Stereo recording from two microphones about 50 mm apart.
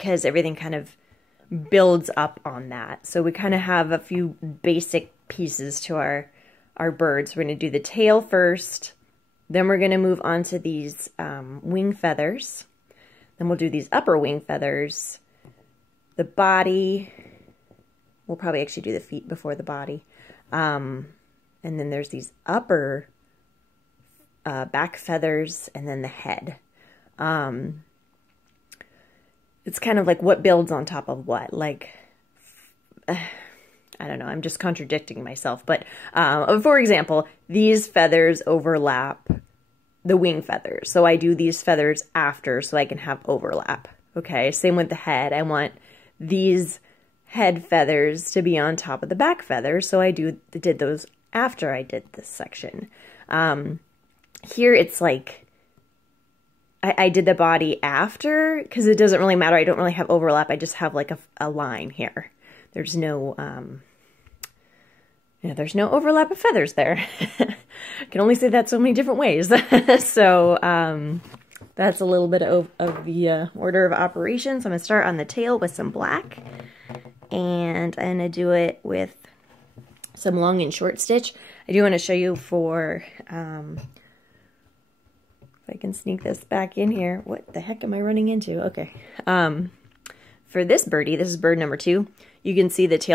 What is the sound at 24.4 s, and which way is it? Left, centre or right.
Speech, left.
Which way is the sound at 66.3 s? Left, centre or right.
Left.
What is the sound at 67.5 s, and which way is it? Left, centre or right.
Speech, left.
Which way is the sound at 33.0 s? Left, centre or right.
Left.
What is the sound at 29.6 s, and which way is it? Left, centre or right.
Speech, left.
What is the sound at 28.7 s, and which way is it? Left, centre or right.
Whispering, left.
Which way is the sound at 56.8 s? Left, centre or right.
Left.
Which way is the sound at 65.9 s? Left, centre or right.
Left.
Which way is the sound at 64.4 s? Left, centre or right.
Left.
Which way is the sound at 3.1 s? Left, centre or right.
Left.